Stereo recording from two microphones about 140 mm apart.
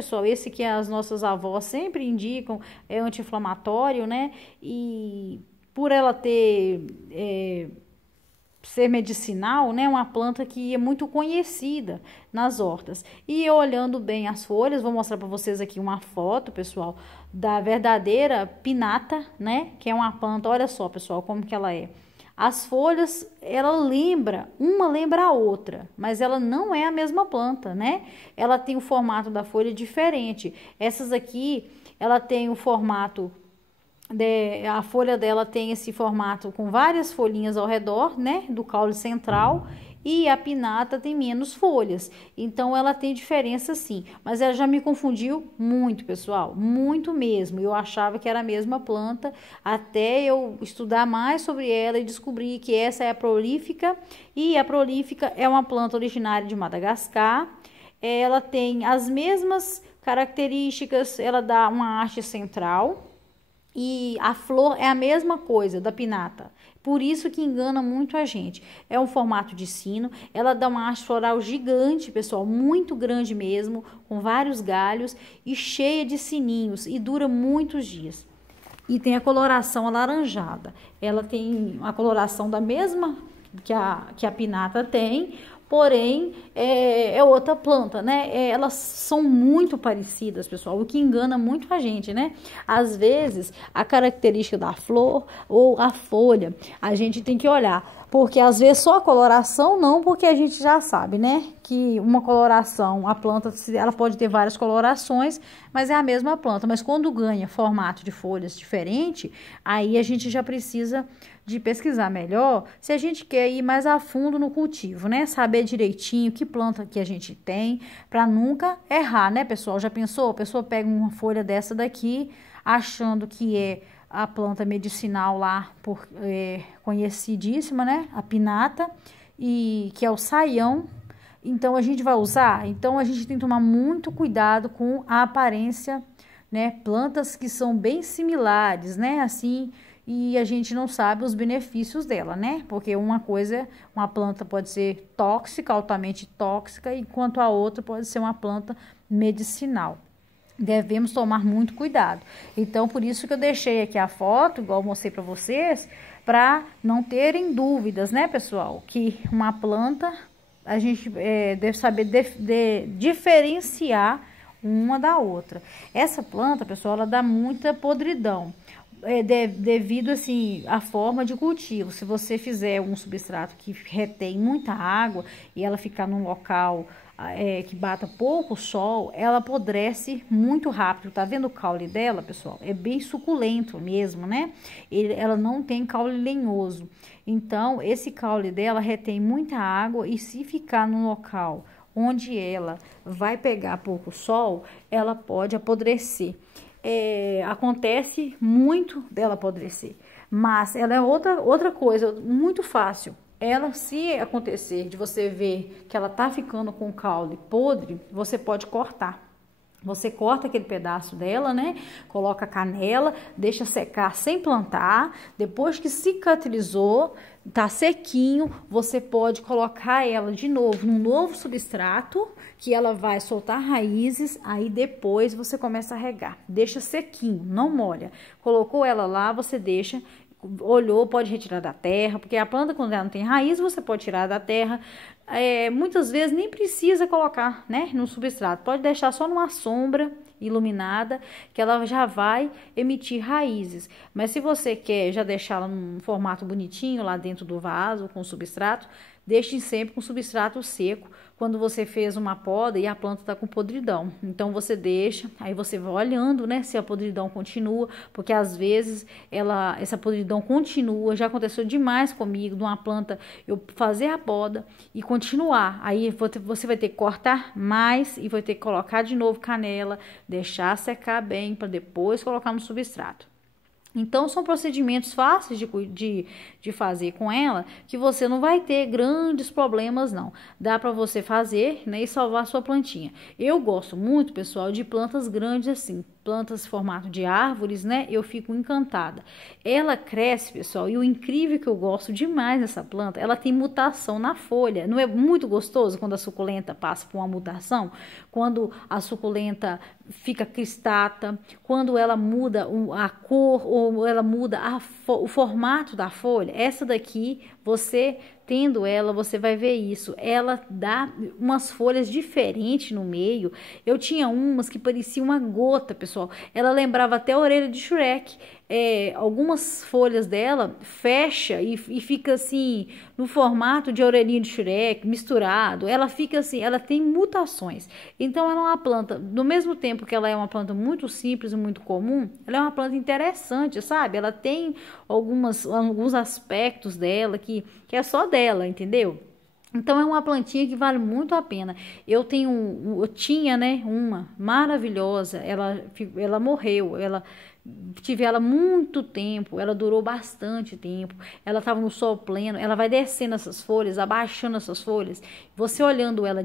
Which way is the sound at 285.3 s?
5° right (ahead or behind).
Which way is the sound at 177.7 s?
10° left (ahead or behind).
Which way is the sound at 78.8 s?
20° left (ahead or behind).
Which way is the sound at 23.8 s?
Centre (ahead or behind).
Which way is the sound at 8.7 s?
5° left (ahead or behind).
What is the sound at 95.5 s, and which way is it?
A woman's voice, 15° right (ahead or behind).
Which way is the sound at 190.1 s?
5° left (ahead or behind).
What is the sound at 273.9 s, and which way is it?
A woman's voice, 10° right (ahead or behind).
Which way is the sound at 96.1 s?
Centre (ahead or behind).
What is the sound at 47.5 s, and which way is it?
Speech, centre (ahead or behind).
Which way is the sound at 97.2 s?
10° left (ahead or behind).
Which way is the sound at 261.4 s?
5° right (ahead or behind).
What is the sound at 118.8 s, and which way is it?
A woman's voice, centre (ahead or behind).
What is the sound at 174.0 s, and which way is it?
Speech, 5° left (ahead or behind).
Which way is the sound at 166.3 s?
20° left (ahead or behind).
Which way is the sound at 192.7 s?
25° left (ahead or behind).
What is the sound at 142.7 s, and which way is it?
A woman's voice, centre (ahead or behind).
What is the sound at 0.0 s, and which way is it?
A woman's voice, 5° left (ahead or behind).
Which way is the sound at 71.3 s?
Centre (ahead or behind).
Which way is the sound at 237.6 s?
Centre (ahead or behind).